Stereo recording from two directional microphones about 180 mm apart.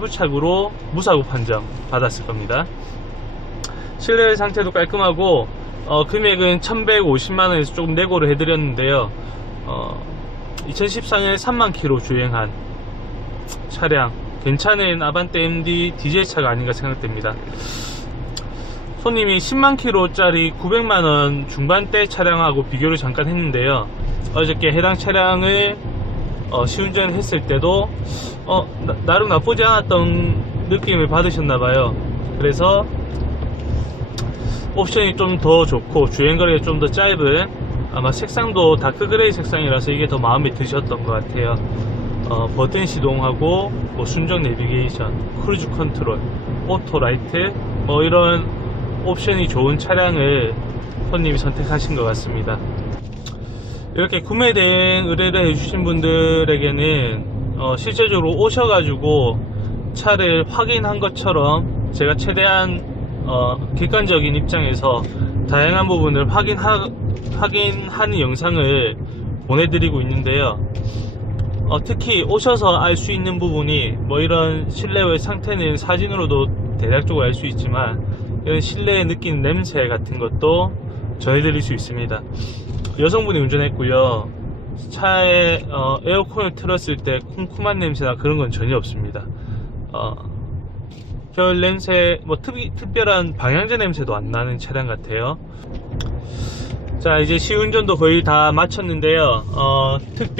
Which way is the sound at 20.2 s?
25° left (ahead or behind).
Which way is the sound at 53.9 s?
25° left (ahead or behind).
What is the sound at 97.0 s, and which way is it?
Speech, 30° left (ahead or behind).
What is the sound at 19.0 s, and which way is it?
Speech, 25° left (ahead or behind).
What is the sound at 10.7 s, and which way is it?
Speech, 25° left (ahead or behind).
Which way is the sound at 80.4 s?
30° left (ahead or behind).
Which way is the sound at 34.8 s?
30° left (ahead or behind).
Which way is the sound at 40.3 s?
30° left (ahead or behind).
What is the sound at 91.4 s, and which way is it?
Speech, 30° left (ahead or behind).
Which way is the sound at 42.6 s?
30° left (ahead or behind).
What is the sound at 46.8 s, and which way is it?
Speech, 25° left (ahead or behind).